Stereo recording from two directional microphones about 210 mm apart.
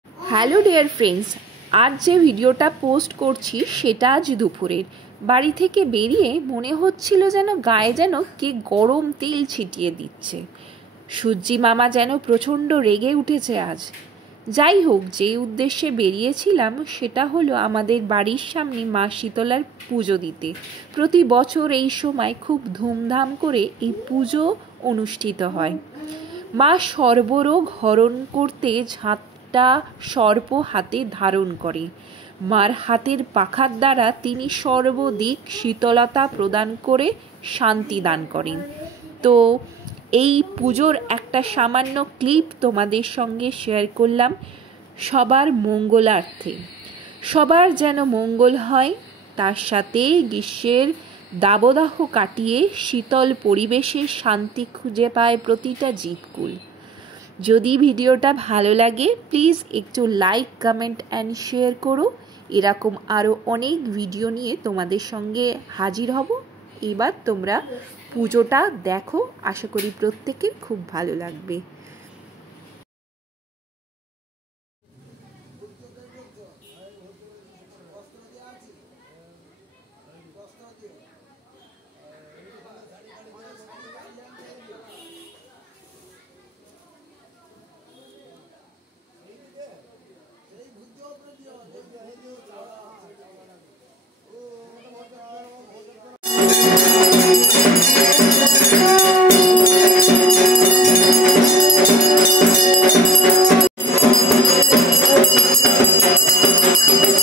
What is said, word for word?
Hello dear friends, আজ যে ভিডিওটা পোস্ট করছি সেটা আজ দুপুরের। বাড়ি থেকে বেরিয়ে মনে হচ্ছিল যেন গায়ে যেন কে গরম তেল ছিটিয়ে দিচ্ছে। সূর্যি মামা যেন প্রচণ্ড রেগে উঠেছে আজ। যাই হোক, যে উদ্দেশ্যে বেরিয়েছিলাম সেটা হলো আমাদের বাড়ির সামনে মা শীতলার পুজো দিতে। প্রতি বছর এই সময় খুব ধুমধাম করে এই পুজো অনুষ্ঠিত হয়। মা সর্বরোগ হরণ করতে ঝাঁটটা সর্প হাতে ধারণ করে। মার হাতের পাখার দ্বারা তিনি সর্বদিক শীতলতা প্রদান করে শান্তি দান করেন। তো এই পুজোর একটা সামান্য ক্লিপ তোমাদের সঙ্গে শেয়ার করলাম সবার মঙ্গলার্থে। সবার যেন মঙ্গল হয়, তার সাথে গ্রীষ্মের দাবদাহ কাটিয়ে শীতল পরিবেশে শান্তি খুঁজে পায় প্রতিটা জীবকুল। যদি ভিডিওটা ভালো লাগে প্লিজ একটু লাইক, কমেন্ট অ্যান্ড শেয়ার করো। এরকম আরও অনেক ভিডিও নিয়ে তোমাদের সঙ্গে হাজির হব। এবার তোমরা পুজোটা দেখো, আশা করি প্রত্যেকের খুব ভালো লাগবে।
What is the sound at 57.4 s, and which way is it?
Speech, 25° right (ahead or behind).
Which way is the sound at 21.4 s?
20° right (ahead or behind).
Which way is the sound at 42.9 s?
25° right (ahead or behind).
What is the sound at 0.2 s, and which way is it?
A woman's voice, 20° right (ahead or behind).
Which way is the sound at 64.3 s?
15° right (ahead or behind).